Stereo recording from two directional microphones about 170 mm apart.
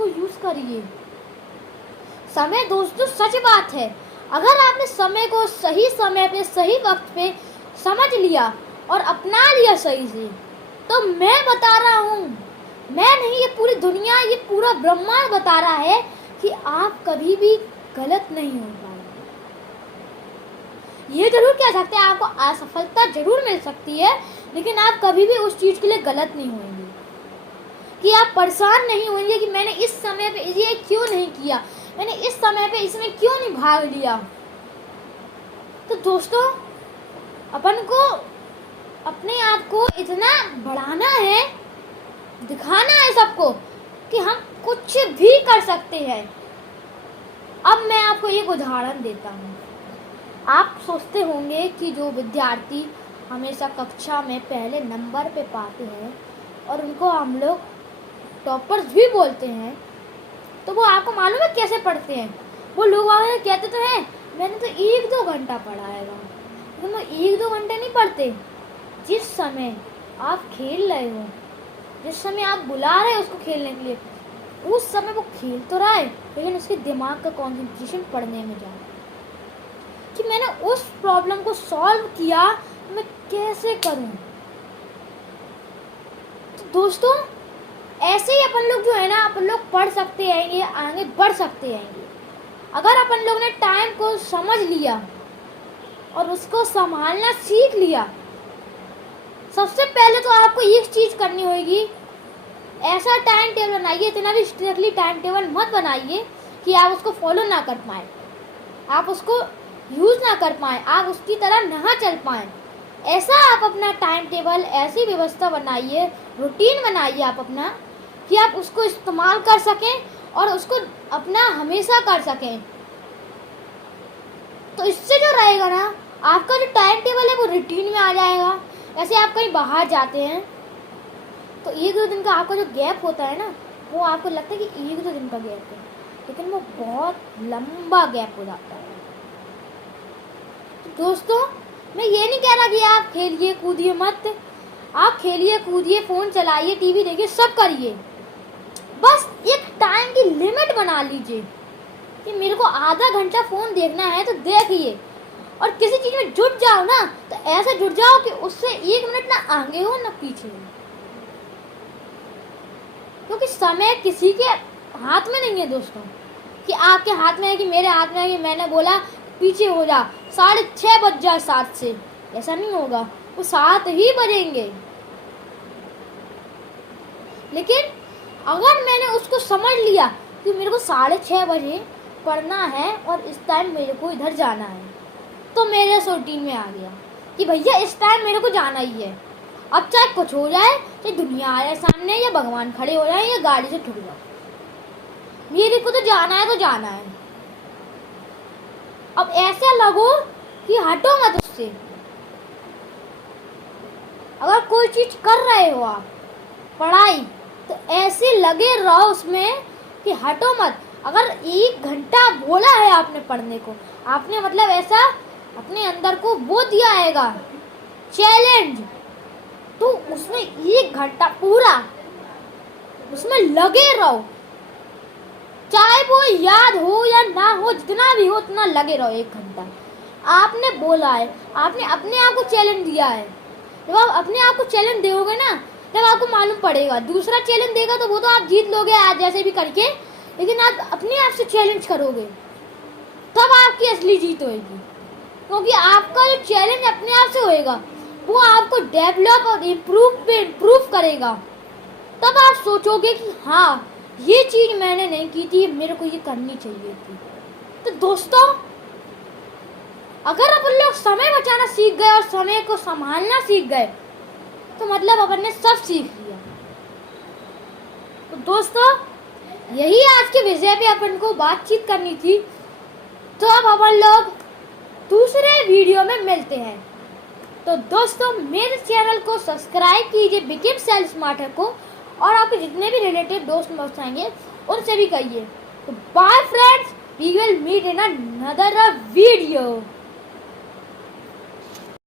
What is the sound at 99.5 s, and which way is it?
Speech, 15° left (ahead or behind).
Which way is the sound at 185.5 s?
20° left (ahead or behind).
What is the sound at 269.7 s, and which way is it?
A woman's voice, 25° left (ahead or behind).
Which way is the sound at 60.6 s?
15° left (ahead or behind).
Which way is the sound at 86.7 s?
20° left (ahead or behind).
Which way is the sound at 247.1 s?
20° left (ahead or behind).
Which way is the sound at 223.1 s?
20° left (ahead or behind).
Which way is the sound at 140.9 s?
20° left (ahead or behind).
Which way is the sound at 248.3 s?
20° left (ahead or behind).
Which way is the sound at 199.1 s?
20° left (ahead or behind).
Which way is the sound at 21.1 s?
15° left (ahead or behind).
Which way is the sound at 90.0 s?
15° left (ahead or behind).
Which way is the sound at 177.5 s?
20° left (ahead or behind).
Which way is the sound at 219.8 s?
15° left (ahead or behind).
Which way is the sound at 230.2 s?
15° left (ahead or behind).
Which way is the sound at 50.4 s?
15° left (ahead or behind).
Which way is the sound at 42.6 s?
15° left (ahead or behind).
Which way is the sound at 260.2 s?
20° left (ahead or behind).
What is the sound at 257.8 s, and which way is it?
A woman's voice, 20° left (ahead or behind).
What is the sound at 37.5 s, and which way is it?
A child's voice, 15° left (ahead or behind).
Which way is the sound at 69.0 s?
10° left (ahead or behind).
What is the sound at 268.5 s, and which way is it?
A woman's voice, 10° left (ahead or behind).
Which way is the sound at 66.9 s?
15° left (ahead or behind).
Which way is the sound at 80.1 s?
20° left (ahead or behind).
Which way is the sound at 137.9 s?
15° left (ahead or behind).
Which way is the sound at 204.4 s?
15° left (ahead or behind).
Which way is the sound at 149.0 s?
15° left (ahead or behind).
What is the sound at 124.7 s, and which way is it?
A child's voice, 20° left (ahead or behind).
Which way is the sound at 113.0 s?
15° left (ahead or behind).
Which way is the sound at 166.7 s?
20° left (ahead or behind).